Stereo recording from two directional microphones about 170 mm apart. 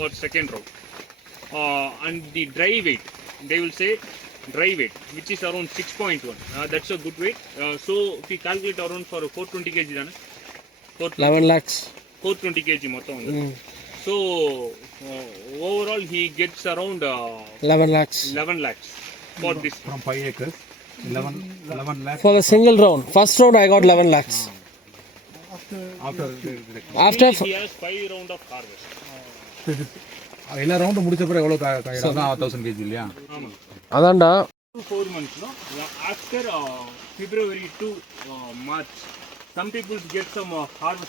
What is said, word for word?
for second row. Uh, and the dry weight, they will say dry weight, which is around six point one. Uh, that's a good weight. Uh, so if we calculate around for four hundred twenty kilograms, eleven lakhs. four hundred twenty kilograms. Mm. So uh, overall he gets around uh, eleven lakhs. eleven lakhs for this. From five acres. eleven, eleven lakhs. For the single round. First round I got eleven lakhs. After, after, after he, he has five round of harvest. எல்லா round முடிச்ச அப்புறம் எவ்வளவு காய்டும்? அதான் one thousand kg இல்லையா? ஆமா. அதான்டா four months no after uh, February to uh, March some people get some uh, harvest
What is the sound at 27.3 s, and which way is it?
Speech, 45° left (ahead or behind).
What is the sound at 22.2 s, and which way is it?
Speech, 55° left (ahead or behind).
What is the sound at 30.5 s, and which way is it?
Speech, 5° left (ahead or behind).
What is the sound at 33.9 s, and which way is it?
Speech, 20° left (ahead or behind).